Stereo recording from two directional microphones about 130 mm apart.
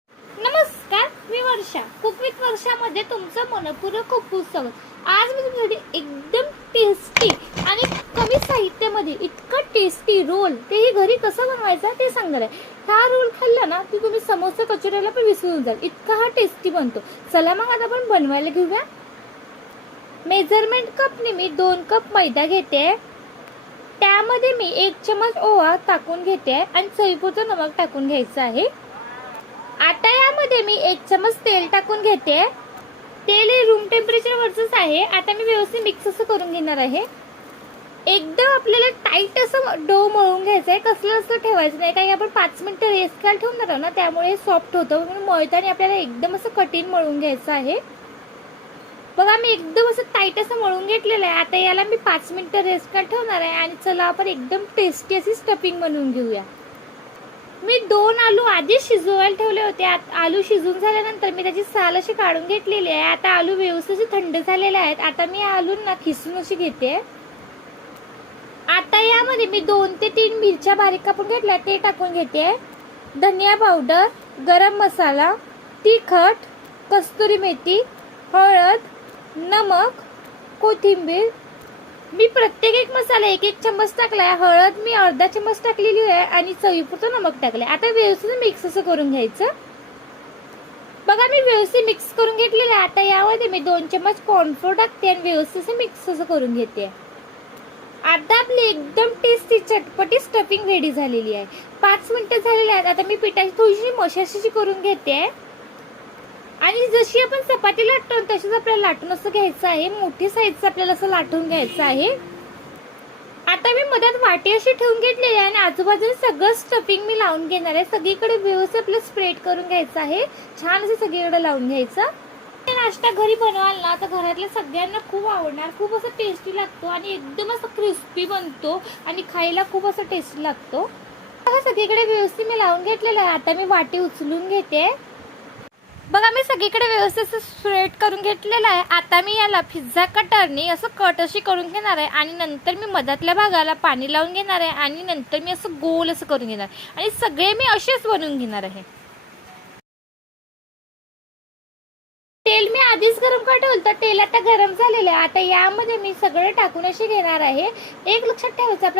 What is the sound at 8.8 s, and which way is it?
Speech, 25° left (ahead or behind).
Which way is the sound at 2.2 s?
65° left (ahead or behind).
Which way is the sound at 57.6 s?
30° left (ahead or behind).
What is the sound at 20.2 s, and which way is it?
Speech, 30° left (ahead or behind).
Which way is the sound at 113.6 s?
40° left (ahead or behind).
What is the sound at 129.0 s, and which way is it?
Speech, 40° left (ahead or behind).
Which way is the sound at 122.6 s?
40° left (ahead or behind).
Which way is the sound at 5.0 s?
30° left (ahead or behind).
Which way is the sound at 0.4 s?
40° left (ahead or behind).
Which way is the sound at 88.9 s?
30° left (ahead or behind).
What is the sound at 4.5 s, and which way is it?
A child's voice, 50° left (ahead or behind).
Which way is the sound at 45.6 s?
30° left (ahead or behind).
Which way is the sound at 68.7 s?
40° left (ahead or behind).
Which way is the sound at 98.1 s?
30° left (ahead or behind).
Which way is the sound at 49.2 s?
30° left (ahead or behind).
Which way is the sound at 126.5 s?
45° left (ahead or behind).